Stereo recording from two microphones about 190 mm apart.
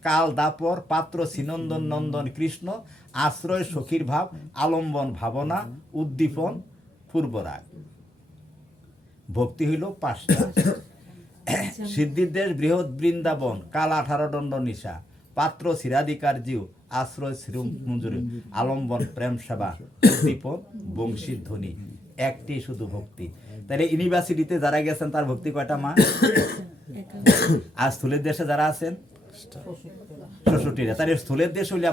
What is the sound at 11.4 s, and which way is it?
Speech, centre (ahead or behind).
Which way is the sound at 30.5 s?
Centre (ahead or behind).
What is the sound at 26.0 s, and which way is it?
Speech, 55° left (ahead or behind).